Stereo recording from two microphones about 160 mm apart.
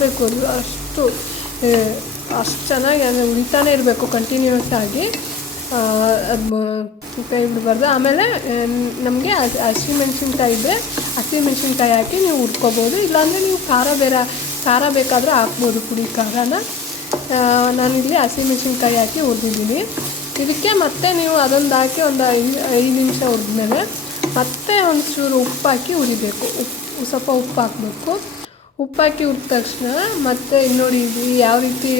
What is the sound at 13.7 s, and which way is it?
Frying, 35° left (ahead or behind).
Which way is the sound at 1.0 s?
45° left (ahead or behind).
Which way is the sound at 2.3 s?
40° left (ahead or behind).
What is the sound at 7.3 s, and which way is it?
Frying, 40° left (ahead or behind).